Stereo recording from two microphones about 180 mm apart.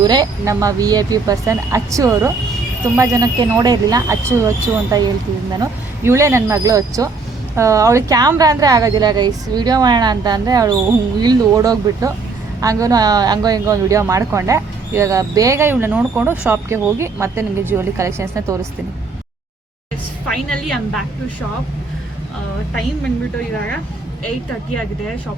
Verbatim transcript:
ಇವರೇ ನಮ್ಮ V I P person ಅಚ್ಚು ಅವರು. ತುಂಬ ಜನಕ್ಕೆ ನೋಡೇ ಇರಲಿಲ್ಲ, ಅಚ್ಚು ಅಚ್ಚು ಅಂತ ಹೇಳ್ತಿದ್ದೀನಿ ನಾನು. ಇವಳೇ ನನ್ನ ಮಗಳು ಅಚ್ಚು. ಅವಳಿಗೆ ಕ್ಯಾಮ್ರಾ ಅಂದರೆ ಆಗೋದಿಲ್ಲ ಗೈಸ್. ವಿಡಿಯೋ ಮಾಡೋಣ ಅಂತ ಅಂದರೆ ಅವಳು ಇಳಿದು ಓಡೋಗ್ಬಿಟ್ಟು ಹಂಗೂ ಹಂಗೋ ಹಿಂಗೋ ವಿಡಿಯೋ ಮಾಡಿಕೊಂಡೆ. ಇವಾಗ ಬೇಗ ಇವಳನ್ನ ನೋಡಿಕೊಂಡು ಶಾಪ್ಗೆ ಹೋಗಿ ಮತ್ತೆ ನಿಮಗೆ ಜ್ಯುವೆಲರಿ ಕಲೆಕ್ಷನ್ಸ್ನ ತೋರಿಸ್ತೀನಿ. Finally I am back to shop. Time ಬಂದುಬಿಟ್ಟು ಇವಾಗ ಏಯ್ಟ್ ತರ್ಟಿ ಆಗಿದೆ. ಶಾಪ್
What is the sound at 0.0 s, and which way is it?
A woman's voice, 20° right (ahead or behind).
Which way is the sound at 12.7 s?
20° right (ahead or behind).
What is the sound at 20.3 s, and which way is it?
A woman's voice, 5° left (ahead or behind).